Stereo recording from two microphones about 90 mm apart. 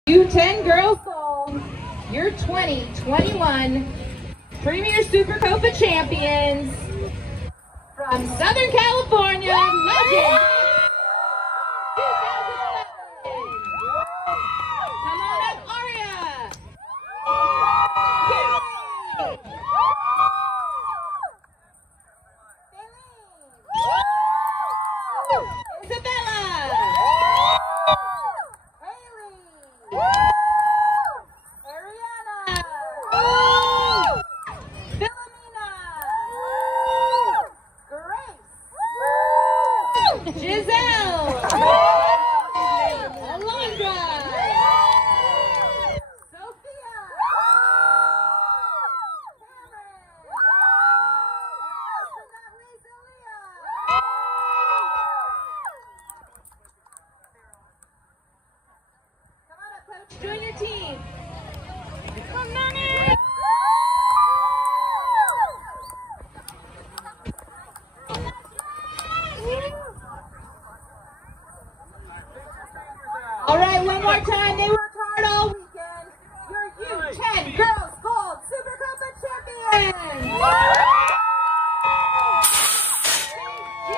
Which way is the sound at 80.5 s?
10° right (ahead or behind).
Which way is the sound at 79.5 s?
45° left (ahead or behind).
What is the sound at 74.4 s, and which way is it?
Child singing, 45° left (ahead or behind).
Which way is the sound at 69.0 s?
5° left (ahead or behind).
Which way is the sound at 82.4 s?
20° left (ahead or behind).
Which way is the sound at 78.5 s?
20° left (ahead or behind).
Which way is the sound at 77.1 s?
55° left (ahead or behind).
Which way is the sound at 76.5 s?
20° left (ahead or behind).